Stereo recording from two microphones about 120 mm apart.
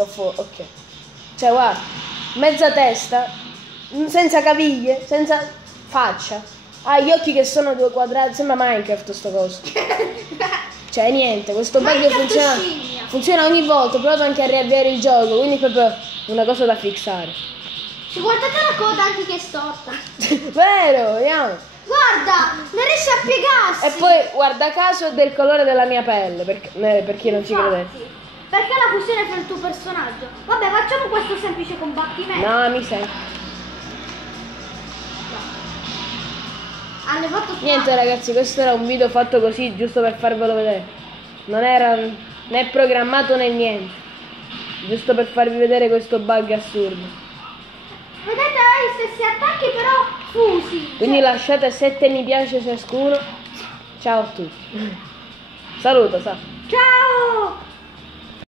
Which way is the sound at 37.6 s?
25° right (ahead or behind).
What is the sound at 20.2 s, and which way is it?
A woman's voice, 30° right (ahead or behind).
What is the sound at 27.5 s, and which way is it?
Speech, 5° right (ahead or behind).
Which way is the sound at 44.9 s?
15° right (ahead or behind).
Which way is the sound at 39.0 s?
10° right (ahead or behind).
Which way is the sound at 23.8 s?
30° right (ahead or behind).